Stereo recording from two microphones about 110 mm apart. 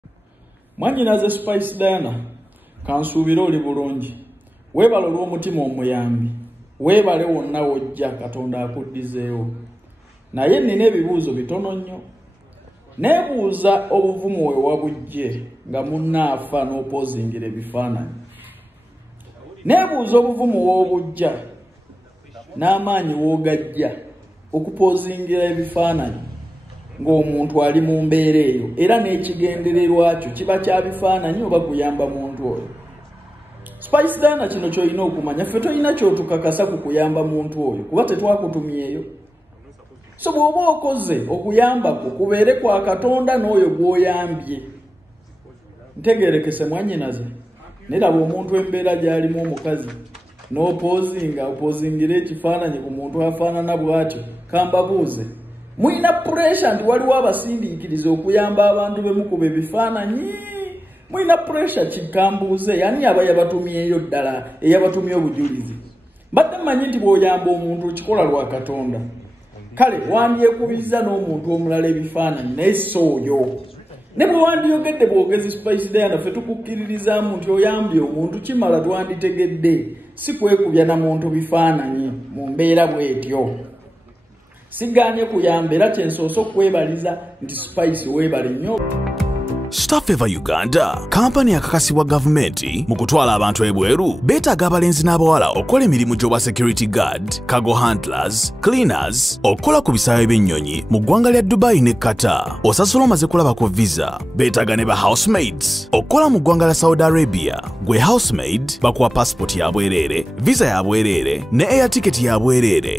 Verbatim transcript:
Mwanyi naze Spice Diana kansuubira oli bulungi weebala olw'omutima omuyambi weebale wonna wojja Katonda akuddizeewo naye nina ebibuuzo bitono nnyo neebuuza obuvumu we wabujje nga munnaafa n'opoozingira ebifaananyi neebuuza obuvumu w'obujja n'amaanyi w'ogajja okupoozingira ebifaananyi ng'omuntu ali mu mbeera eyo era n'ekigendererwa kyo kiba kya bifaananyi oba kuyamba muntu oyo. Spice Diana kino ky'olina okumanya ffe tolina kyotukakasa ku kuyamba muntu oyo kuba tetwakutumyeyo. So bw'oba okoze okuyambako kubeere kwa Katonda n'oyo gw'oyambye. Ntegeerekese mwannyinaze neraba omuntu embeera gy'alimu omukazi n'opoozinga opoozingira ekifaananyi ku muntu afaanana bw'atyo kambabuuze mwina pressure ndi waliwo abasindiikiriza okuyamba abantu bemukuba ebifaananyi mwina pressure kikambuuze yani aba yabatumyeyo ddala eyabatumye obujulizi mbadde mmanyi nti bw'oyamba omuntu kikola lwa Katonda kale wandyekubiza n'omuntu omulala ebifaananyi naye sooyo ne bwe wandiyogedde bwogezi Spice Diana ffe tukukkiririzaamu nti oyambye omuntu kimala twanditegedde si kwekubya na muntu bifaananyi mu mbeera bw'etyo. Siganye kuyamba era kyensoose okwebaliza nti Spice weebale nnyo. Star Favour Uganda, kampani akakasibwa gavumenti mu kutwala abantu ebweru beetaaga abalenzi n'abawala okukola emirimu gy'obwa security guard, cargo handlers, cleaners, okukola ku bisaawe by'ennyonyi mu ggwanga lya Dubai ne Qatar. Osasula omaze kulabako visa. Beetaaga ne ba housemaids okukola mu ggwanga lya Saudi Arabia. Gwe housemaid bakuwa passport ya bwereere, visa ya bwereere ne air ticket ya bwereere.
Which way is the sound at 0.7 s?
15° right (ahead or behind).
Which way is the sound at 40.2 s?
15° right (ahead or behind).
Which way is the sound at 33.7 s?
15° right (ahead or behind).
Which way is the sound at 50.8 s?
15° right (ahead or behind).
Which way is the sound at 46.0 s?
15° right (ahead or behind).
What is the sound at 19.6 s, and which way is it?
A man's voice, 15° right (ahead or behind).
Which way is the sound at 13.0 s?
15° right (ahead or behind).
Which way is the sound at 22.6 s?
15° right (ahead or behind).